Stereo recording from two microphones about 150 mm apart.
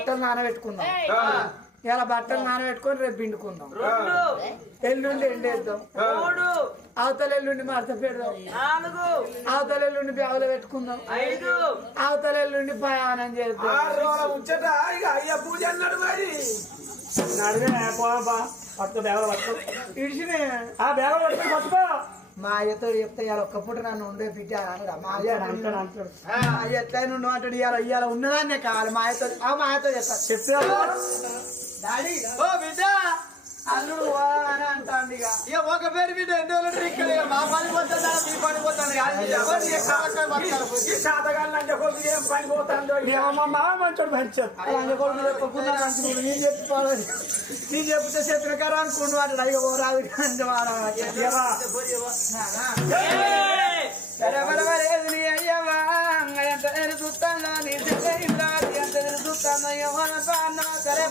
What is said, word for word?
బట్టలు నానబెట్టుకున్నాం, ఇలా బట్టలు నానబెట్టుకొని రేపు పిండుకుందాం, ఎల్లుండి ఎండేద్దాం, అవతల ఎల్లుండి మడత పెడదాం, అవతల ఎల్లుండి బ్యాగులో పెట్టుకుందాం, అవతల ఎల్లుండి ప్రయాణం చేద్దాం. ఇడిచిన ఆ బ్యాగులో పట్టుకొని పట్టుకో. మా అయ్యతో చెప్తే ఇవాళ ఒక్క పూట నన్ను ఉండే పిట్ట అనడా, మా అయ్య అంటాడు అంటాడు ఎట్లయినా ఉండవు అంటాడు. ఇవాళ ఇవాళ ఉన్నదాన్నే కావాలి మా అయ్యతో, ఆ మా అయ్యతో చెప్తా చెప్తే డాడీ ఓ బిడ్డ అల్లుడు అని అంటాండి. ఇక ఒక పేరు బిడ్డ ఎన్ని రోజులు ఇక్కడ మా పని పోతాడు మీ పని పోతాడు శాతగాళ్ళు అంటే కొడుకు ఏం పని పోతాడు. మా మంచోడు మంచోడు అంటే కొడుకు చెప్పుకున్నాను అనుకున్నాడు. నేను చెప్పుకోవాలి, నేను చెప్తే చెప్పిన కదా అనుకుంటు వాడు అయ్యో రాదు సరేపడలేదు నీ అయ్యవా ఎంత చూస్తాను నీ ఎంత చూస్తాను సరే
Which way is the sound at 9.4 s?
15° left (ahead or behind).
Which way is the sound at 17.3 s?
25° right (ahead or behind).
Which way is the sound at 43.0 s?
30° right (ahead or behind).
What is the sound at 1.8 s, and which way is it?
A man's voice, 15° left (ahead or behind).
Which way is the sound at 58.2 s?
5° left (ahead or behind).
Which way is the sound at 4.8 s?
20° left (ahead or behind).